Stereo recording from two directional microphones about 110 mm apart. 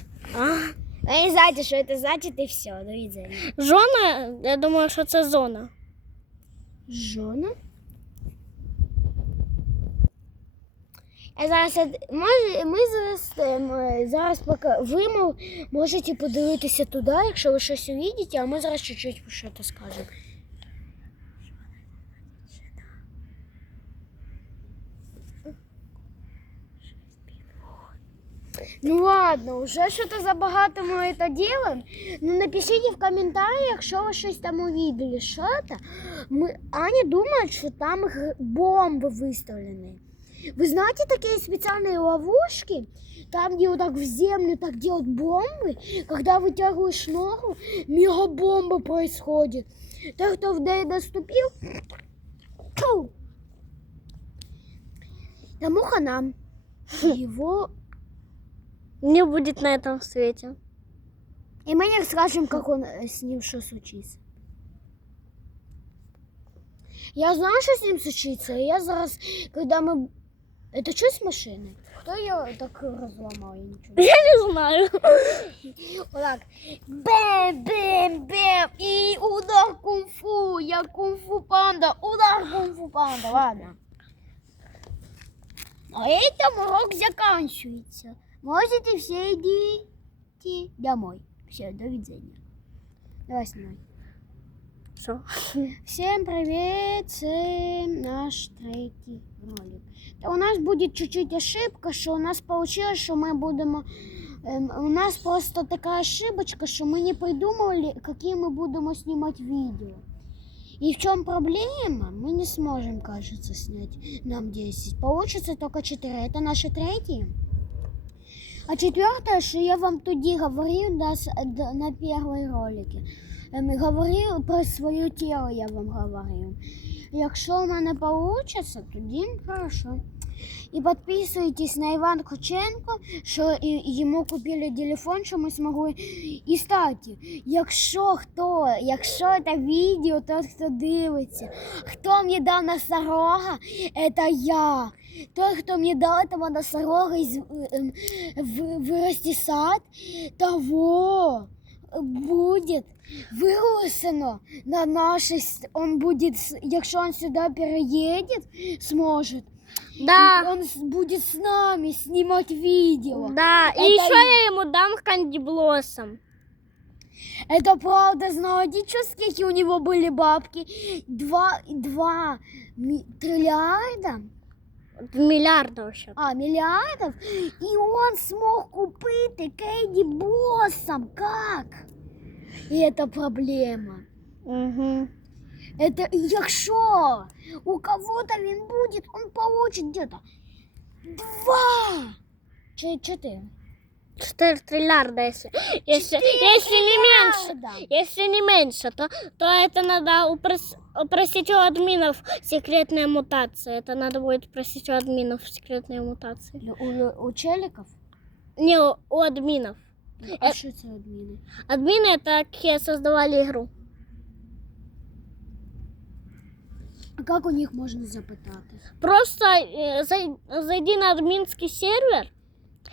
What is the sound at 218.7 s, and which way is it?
A woman's voice, 50° right (ahead or behind).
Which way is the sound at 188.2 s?
20° right (ahead or behind).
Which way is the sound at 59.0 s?
35° right (ahead or behind).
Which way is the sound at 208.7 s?
75° right (ahead or behind).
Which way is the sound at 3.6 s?
80° right.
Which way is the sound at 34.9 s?
20° right (ahead or behind).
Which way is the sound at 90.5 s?
35° right (ahead or behind).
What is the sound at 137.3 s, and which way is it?
A woman's voice, 25° right (ahead or behind).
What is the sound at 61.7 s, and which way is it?
A woman's voice, 20° right (ahead or behind).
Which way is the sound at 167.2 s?
30° right (ahead or behind).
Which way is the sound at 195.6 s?
40° right (ahead or behind).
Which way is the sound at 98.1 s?
30° right (ahead or behind).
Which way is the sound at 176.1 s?
30° right (ahead or behind).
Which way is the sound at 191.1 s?
30° right (ahead or behind).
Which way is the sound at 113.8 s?
30° right (ahead or behind).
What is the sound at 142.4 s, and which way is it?
A woman's voice, 35° right (ahead or behind).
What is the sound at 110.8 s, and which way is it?
Speech, 45° right (ahead or behind).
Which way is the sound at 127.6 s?
40° right (ahead or behind).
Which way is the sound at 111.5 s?
45° right (ahead or behind).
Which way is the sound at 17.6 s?
5° right (ahead or behind).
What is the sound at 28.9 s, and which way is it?
Speech, 10° right (ahead or behind).